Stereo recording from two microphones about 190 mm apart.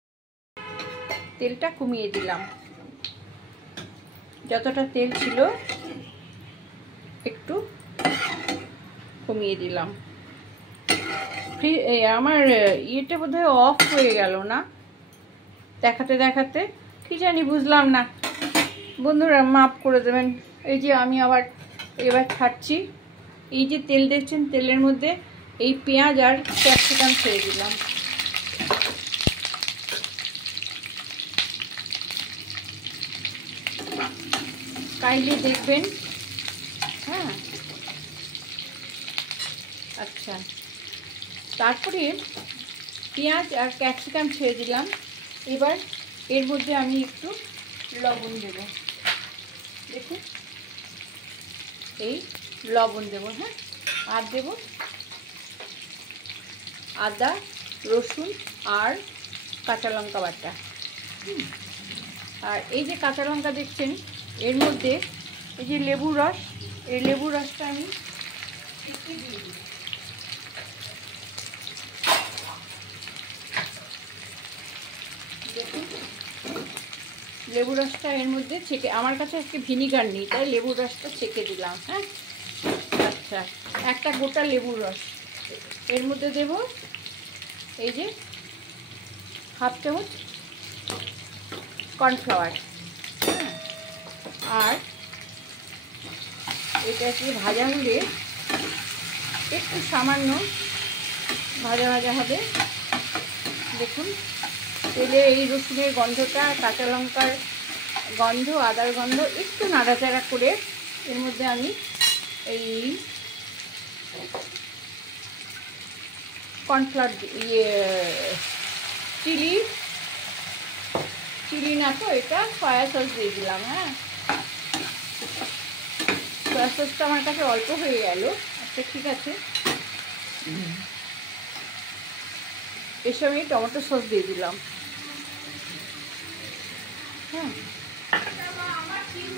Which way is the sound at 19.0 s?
10° right (ahead or behind).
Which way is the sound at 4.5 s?
10° right (ahead or behind).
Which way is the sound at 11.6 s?
15° right (ahead or behind).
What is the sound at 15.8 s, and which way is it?
A woman's voice, 20° right (ahead or behind).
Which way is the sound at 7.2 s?
15° right (ahead or behind).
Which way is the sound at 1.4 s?
10° right (ahead or behind).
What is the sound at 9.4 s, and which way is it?
A woman's voice, 30° right (ahead or behind).